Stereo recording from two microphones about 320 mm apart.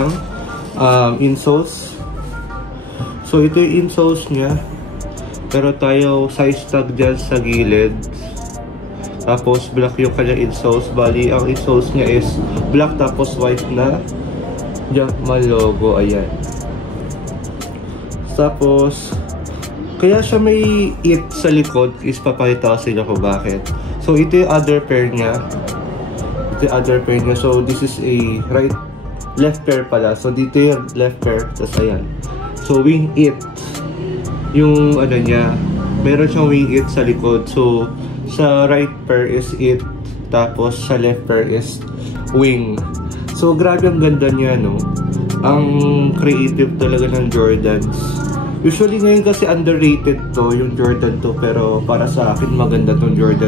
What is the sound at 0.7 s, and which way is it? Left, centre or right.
Speech, centre.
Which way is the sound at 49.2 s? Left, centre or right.
Centre.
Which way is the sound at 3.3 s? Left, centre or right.
Centre.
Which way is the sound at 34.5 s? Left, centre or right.
Centre.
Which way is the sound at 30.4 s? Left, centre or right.
Left.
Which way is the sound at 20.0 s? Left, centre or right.
Centre.